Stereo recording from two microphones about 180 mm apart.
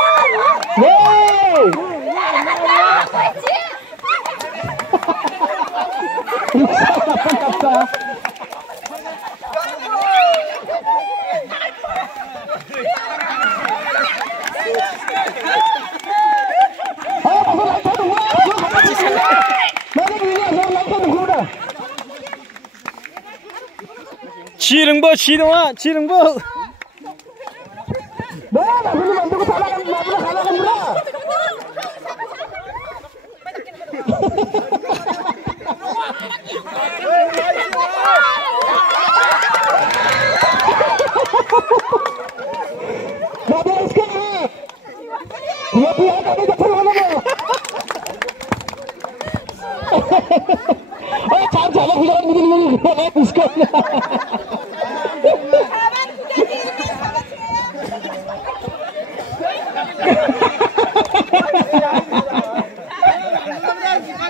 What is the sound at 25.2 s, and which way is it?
Speech, 10° left (ahead or behind).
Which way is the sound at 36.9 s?
50° right (ahead or behind).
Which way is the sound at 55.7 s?
35° left (ahead or behind).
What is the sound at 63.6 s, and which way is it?
Chatter, 80° right.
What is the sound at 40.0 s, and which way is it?
Crowd, 70° right (ahead or behind).